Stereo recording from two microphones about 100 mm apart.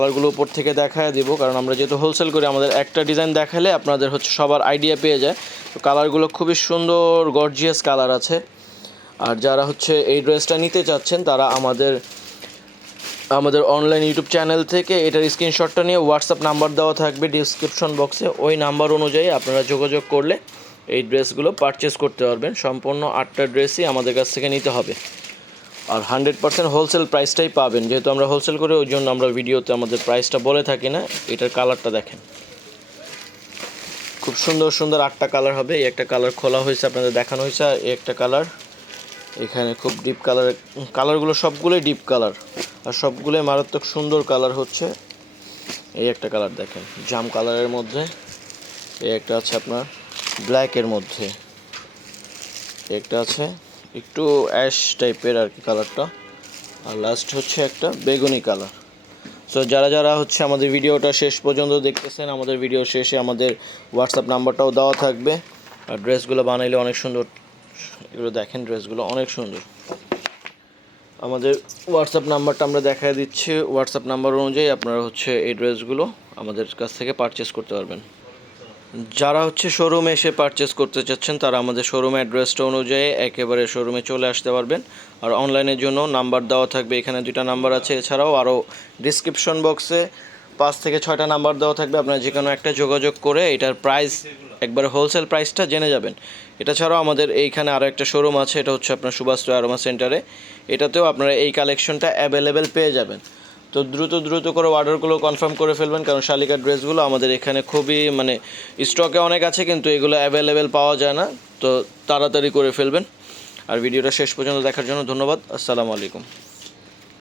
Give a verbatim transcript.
কালারগুলো উপর থেকে দেখায় দিব, কারণ আমরা যেহেতু হোলসেল করি আমাদের একটা ডিজাইন দেখালে আপনাদের হচ্ছে সবার আইডিয়া পেয়ে যায়। তো কালারগুলো খুবই সুন্দর গর্জিয়াস কালার আছে। আর যারা হচ্ছে এই ড্রেসটা নিতে চাচ্ছেন তারা আমাদের আমাদের অনলাইন ইউটিউব চ্যানেল থেকে এটার স্ক্রিনশটটা নিয়ে হোয়াটসঅ্যাপ নাম্বার দেওয়া থাকবে ডিসক্রিপশন বক্সে, ওই নাম্বার অনুযায়ী আপনারা যোগাযোগ করলে এই ড্রেসগুলো পারচেস করতে পারবেন। সম্পূর্ণ আটটা ড্রেসই আমাদের কাছ থেকে নিতে হবে আর হান্ড্রেড পার্সেন্ট হোলসেল প্রাইসটাই পাবেন। যেহেতু আমরা হোলসেল করে ওই জন্য আমরা ভিডিওতে আমাদের প্রাইসটা বলে থাকি না। এটার কালারটা দেখেন, খুব সুন্দর সুন্দর আটটা কালার হবে। এই একটা কালার খোলা হয়েছে আপনাদের দেখানো হয়েছে, আর এই একটা কালার এখানে খুব ডিপ কালার, কালারগুলো সবগুলোই ডিপ কালার আর সবগুলোই মারাত্মক সুন্দর কালার হচ্ছে। এই একটা কালার দেখেন জাম কালারের মধ্যে, এই একটা আছে আপনার ব্ল্যাকের মধ্যে, একটা আছে একটু অ্যাশ টাইপের আর কি কালারটা, আর লাস্ট হচ্ছে একটা বেগুনি কালার। সো যারা যারা হচ্ছে আমাদের ভিডিওটা শেষ পর্যন্ত দেখতেছেন, আমাদের ভিডিও শেষে আমাদের হোয়াটসঅ্যাপ নাম্বারটাও দেওয়া থাকবে। আর ড্রেসগুলো বানাইলে অনেক সুন্দর, এগুলো দেখেন ড্রেসগুলো অনেক সুন্দর। আমাদের হোয়াটসঅ্যাপ নাম্বারটা আমরা দেখায় দিচ্ছি, হোয়াটসঅ্যাপ নাম্বার অনুযায়ী আপনারা হচ্ছে এই ড্রেসগুলো আমাদের কাছ থেকে পারচেস করতে পারবেন। যারা হচ্ছে শোরুমে এসে পারচেস করতে চাচ্ছেন তারা আমাদের শোরুম অ্যাড্রেসটা অনুযায়ী একেবারে শোরুমে চলে আসতে পারবেন। আর অনলাইনের জন্য নাম্বার দেওয়া থাকবে, এখানে দুইটা নাম্বার আছে, এছাড়াও আরও ডিসক্রিপশন বক্সে পাঁচ থেকে ছয়টা নাম্বার দেওয়া থাকবে। আপনারা যে কোনো একটা যোগাযোগ করে এটার প্রাইস একবারে হোলসেল প্রাইসটা জেনে যাবেন। এটা ছাড়াও আমাদের এইখানে আরও একটা শোরুম আছে, এটা হচ্ছে আপনার সুভাষ অ্যারোমা সেন্টারে, এটাতেও আপনারা এই কালেকশনটা অ্যাভেলেবেল পেয়ে যাবেন। তো দ্রুত দ্রুত করে অর্ডারগুলো কনফার্ম করে ফেলবেন, কারণ শালিকার ড্রেসগুলো আমাদের এখানে খুবই মানে স্টকে অনেক আছে কিন্তু এগুলো অ্যাভেলেবেল পাওয়া যায় না। তো তাড়াতাড়ি করে ফেলবেন। আর ভিডিওটা শেষ পর্যন্ত দেখার জন্য ধন্যবাদ। আসসালামু আলাইকুম।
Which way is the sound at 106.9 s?
25° left (ahead or behind).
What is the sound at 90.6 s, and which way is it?
A man's voice, 55° left (ahead or behind).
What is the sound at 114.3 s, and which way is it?
Speech, 25° left (ahead or behind).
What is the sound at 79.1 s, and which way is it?
Speech, 15° left (ahead or behind).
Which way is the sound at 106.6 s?
35° left (ahead or behind).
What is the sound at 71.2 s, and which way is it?
Speech, 50° left (ahead or behind).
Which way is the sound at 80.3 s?
15° left (ahead or behind).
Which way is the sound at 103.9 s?
55° left (ahead or behind).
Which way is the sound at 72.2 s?
45° left (ahead or behind).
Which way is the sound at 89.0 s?
35° left (ahead or behind).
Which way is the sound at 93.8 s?
10° left (ahead or behind).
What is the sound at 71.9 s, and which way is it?
Speech, 65° left (ahead or behind).